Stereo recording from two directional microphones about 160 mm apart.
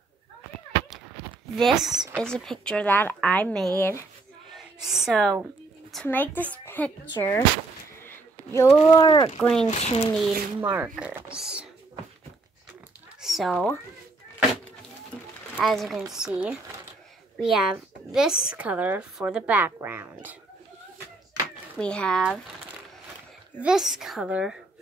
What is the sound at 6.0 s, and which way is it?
A child's voice, 10° left (ahead or behind).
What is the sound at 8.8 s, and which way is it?
Speech, 25° left (ahead or behind).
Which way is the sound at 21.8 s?
5° left (ahead or behind).